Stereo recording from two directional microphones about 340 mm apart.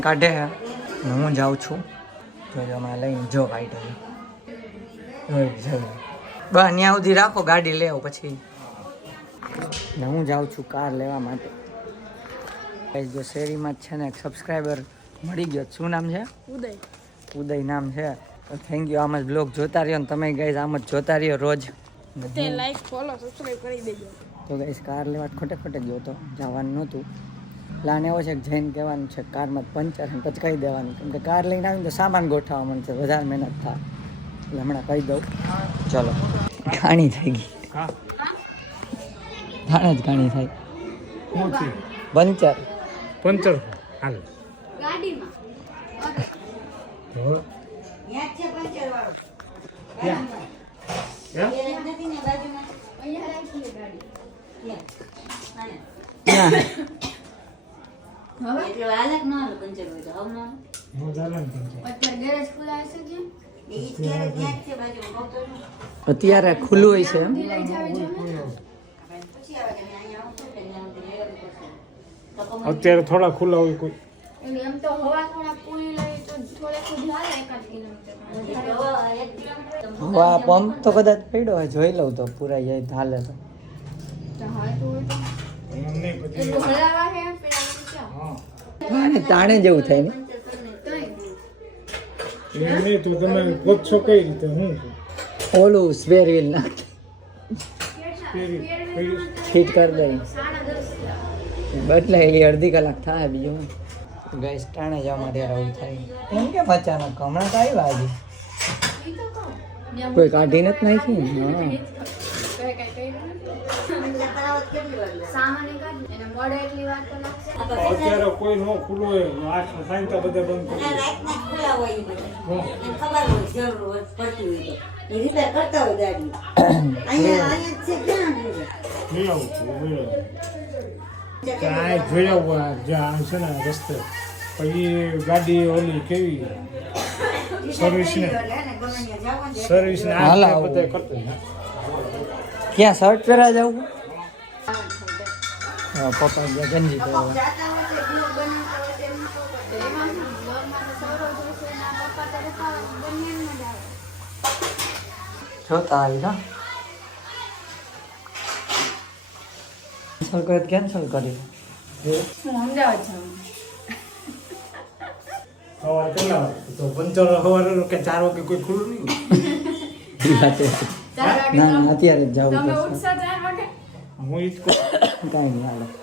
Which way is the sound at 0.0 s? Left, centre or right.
Centre.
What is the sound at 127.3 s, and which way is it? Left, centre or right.
Speech, centre.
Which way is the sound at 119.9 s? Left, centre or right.
Centre.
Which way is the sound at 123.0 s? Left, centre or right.
Centre.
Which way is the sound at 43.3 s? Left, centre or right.
Centre.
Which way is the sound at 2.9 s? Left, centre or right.
Centre.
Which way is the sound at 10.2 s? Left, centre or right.
Centre.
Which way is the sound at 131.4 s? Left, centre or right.
Centre.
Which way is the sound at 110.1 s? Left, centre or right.
Right.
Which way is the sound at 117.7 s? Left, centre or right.
Centre.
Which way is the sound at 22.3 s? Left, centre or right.
Centre.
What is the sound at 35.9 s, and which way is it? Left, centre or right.
A man's voice, centre.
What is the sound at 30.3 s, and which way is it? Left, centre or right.
Speech, centre.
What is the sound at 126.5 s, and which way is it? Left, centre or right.
Speech, centre.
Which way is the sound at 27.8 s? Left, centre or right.
Centre.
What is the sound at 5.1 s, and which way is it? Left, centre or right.
Speech, centre.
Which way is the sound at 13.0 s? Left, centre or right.
Centre.